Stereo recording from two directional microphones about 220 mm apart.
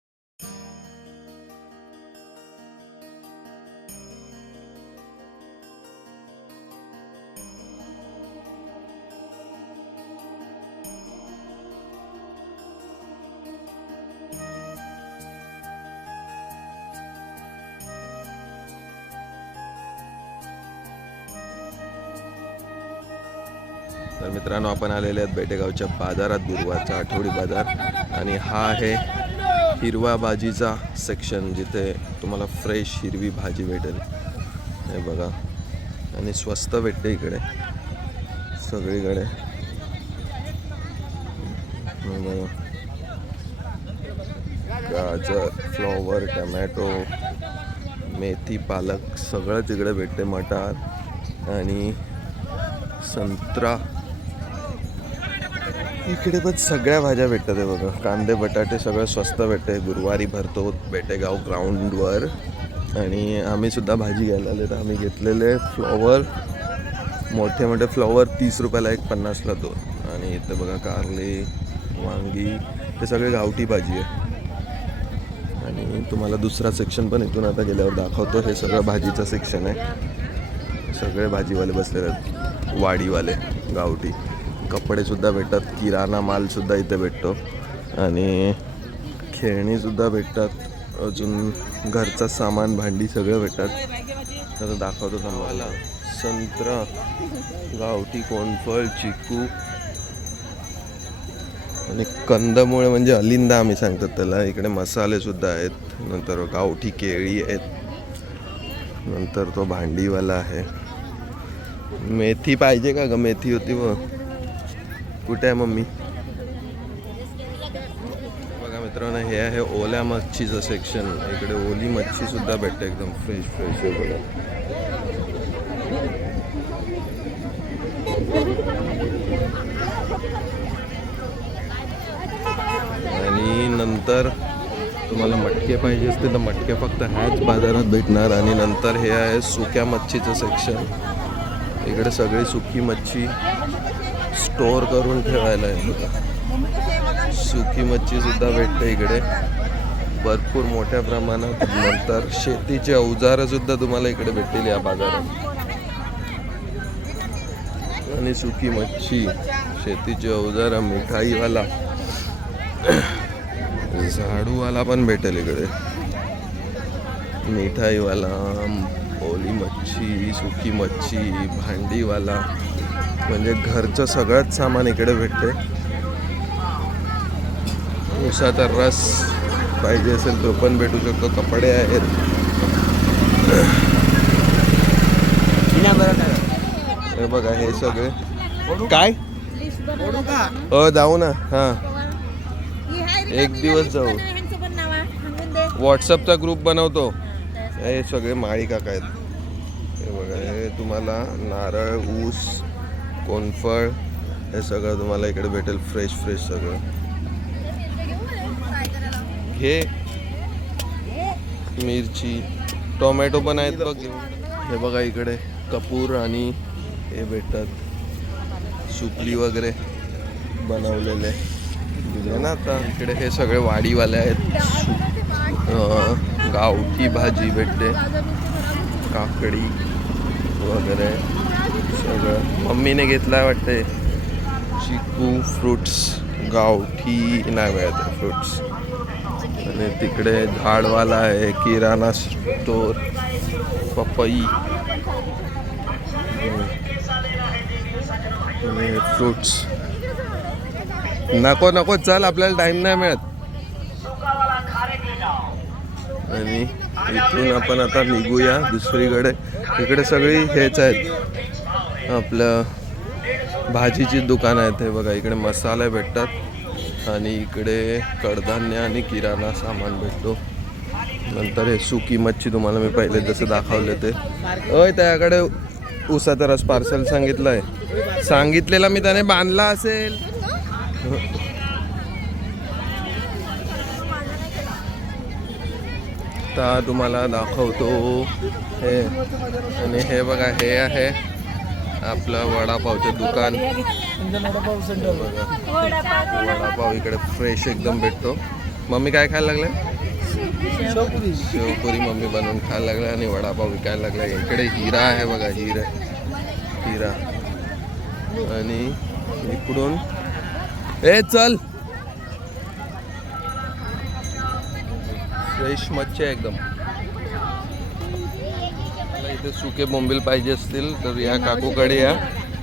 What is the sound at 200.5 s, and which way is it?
Speech, 5° right (ahead or behind).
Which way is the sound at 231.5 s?
45° left (ahead or behind).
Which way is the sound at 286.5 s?
5° right (ahead or behind).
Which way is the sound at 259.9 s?
10° right (ahead or behind).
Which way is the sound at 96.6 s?
10° right (ahead or behind).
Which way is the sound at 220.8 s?
30° right (ahead or behind).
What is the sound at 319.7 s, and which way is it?
Speech, 5° right (ahead or behind).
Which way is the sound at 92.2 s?
10° right (ahead or behind).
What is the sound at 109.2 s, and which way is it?
Speech, 15° right (ahead or behind).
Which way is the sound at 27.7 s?
25° left (ahead or behind).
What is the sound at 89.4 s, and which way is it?
Speech, 10° right (ahead or behind).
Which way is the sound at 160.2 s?
Centre (ahead or behind).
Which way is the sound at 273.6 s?
15° left (ahead or behind).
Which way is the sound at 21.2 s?
Centre (ahead or behind).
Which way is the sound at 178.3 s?
5° right (ahead or behind).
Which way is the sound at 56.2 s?
15° right (ahead or behind).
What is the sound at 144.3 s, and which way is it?
Speech, 10° right (ahead or behind).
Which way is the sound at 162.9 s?
Centre (ahead or behind).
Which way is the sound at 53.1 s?
5° right (ahead or behind).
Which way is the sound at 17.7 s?
Centre (ahead or behind).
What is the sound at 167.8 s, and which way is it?
Speech, 10° left (ahead or behind).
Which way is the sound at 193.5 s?
50° left (ahead or behind).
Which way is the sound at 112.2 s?
5° right (ahead or behind).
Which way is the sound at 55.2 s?
50° left (ahead or behind).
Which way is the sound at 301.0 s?
Centre (ahead or behind).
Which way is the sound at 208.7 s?
40° right (ahead or behind).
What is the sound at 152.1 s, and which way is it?
Speech, centre (ahead or behind).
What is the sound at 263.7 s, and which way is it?
Speech, 10° left (ahead or behind).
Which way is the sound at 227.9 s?
50° left (ahead or behind).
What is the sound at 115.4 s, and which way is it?
A man's voice, 15° right (ahead or behind).